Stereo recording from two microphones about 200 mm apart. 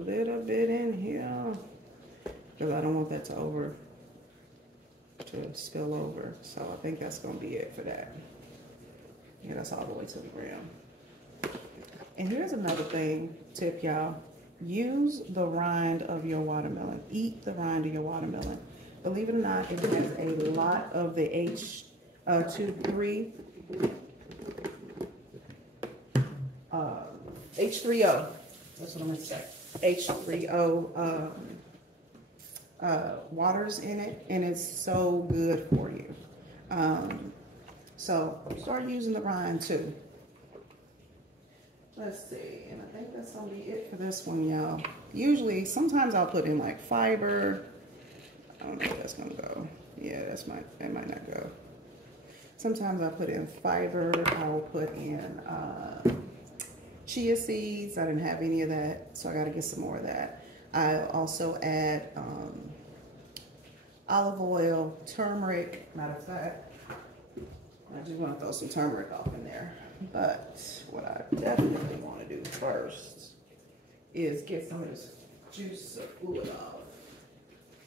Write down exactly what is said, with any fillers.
A little bit in here. Because I don't want that to over, to spill over. So I think that's going to be it for that. Yeah, that's all the way to the rim. And here's another thing, tip y'all. Use the rind of your watermelon. Eat the rind of your watermelon. Believe it or not, it has a lot of the H two three uh, H three O. That's what I'm going to say. H three O um, uh, waters in it, and it's so good for you. Um, so start using the rind too. Let's see, and I think that's gonna be it for this one, y'all. Usually, sometimes I'll put in like fiber. I don't know if that's gonna go. Yeah, that's might that might not go. Sometimes I put in fiber. I'll put in uh, chia seeds. I didn't have any of that, so I got to get some more of that. I also add um, olive oil, turmeric. Matter of fact, I just want to throw some turmeric off in there. But what I definitely want to do first is get some of this juice of fluid off.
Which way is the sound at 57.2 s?
45° right (ahead or behind).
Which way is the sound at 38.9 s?
40° right (ahead or behind).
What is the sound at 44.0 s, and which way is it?
Speech, 45° right (ahead or behind).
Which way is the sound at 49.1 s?
40° right (ahead or behind).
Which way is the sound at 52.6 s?
45° right (ahead or behind).